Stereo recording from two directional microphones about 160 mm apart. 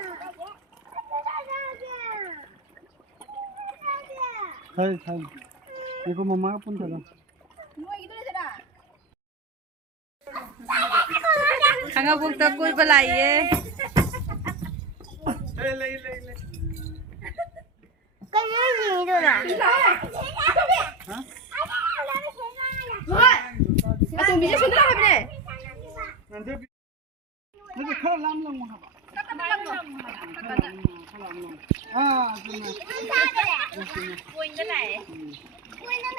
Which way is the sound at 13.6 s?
20° right (ahead or behind).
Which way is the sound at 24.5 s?
50° left (ahead or behind).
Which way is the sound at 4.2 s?
40° right (ahead or behind).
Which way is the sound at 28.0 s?
45° right (ahead or behind).